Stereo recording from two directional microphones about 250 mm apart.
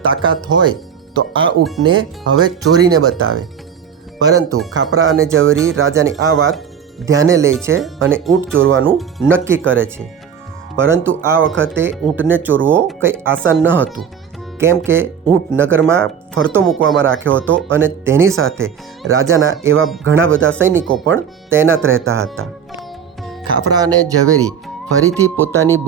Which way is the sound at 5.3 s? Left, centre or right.
Right.